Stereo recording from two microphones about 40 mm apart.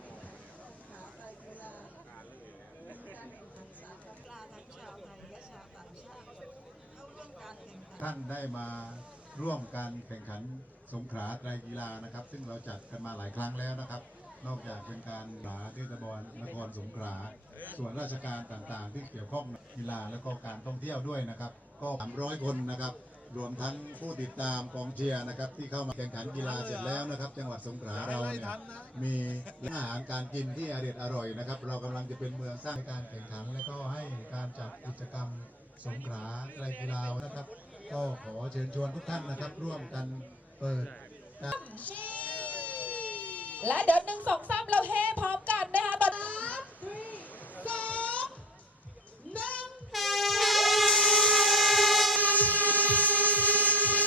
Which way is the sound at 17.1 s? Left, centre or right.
Left.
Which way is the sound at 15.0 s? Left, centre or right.
Left.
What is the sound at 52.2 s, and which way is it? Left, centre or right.
Train, left.